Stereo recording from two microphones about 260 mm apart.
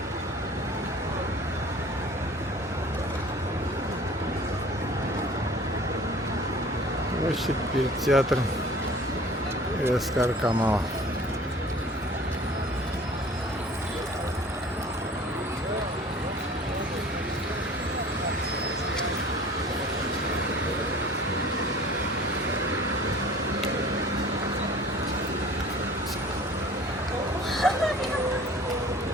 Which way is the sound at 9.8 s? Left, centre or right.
Centre.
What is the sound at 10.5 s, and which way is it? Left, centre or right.
Speech, centre.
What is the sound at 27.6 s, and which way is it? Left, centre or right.
Hubbub, centre.